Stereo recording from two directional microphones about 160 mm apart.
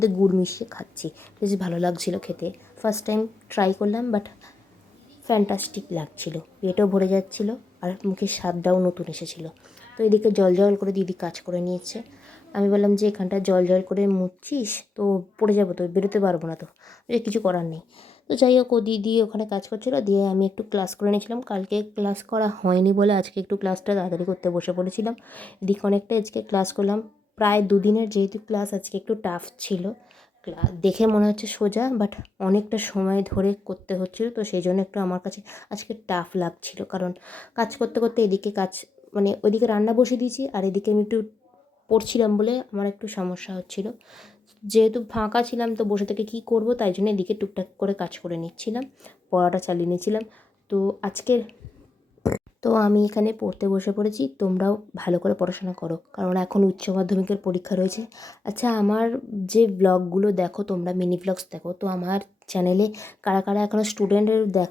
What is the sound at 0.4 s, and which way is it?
A woman's voice, 20° left (ahead or behind).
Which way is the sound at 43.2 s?
5° left (ahead or behind).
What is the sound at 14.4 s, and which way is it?
A woman's voice, 15° left (ahead or behind).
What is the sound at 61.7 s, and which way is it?
Speech, 15° right (ahead or behind).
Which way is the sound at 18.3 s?
30° left (ahead or behind).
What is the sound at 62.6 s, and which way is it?
Speech, 20° left (ahead or behind).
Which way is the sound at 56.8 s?
10° left (ahead or behind).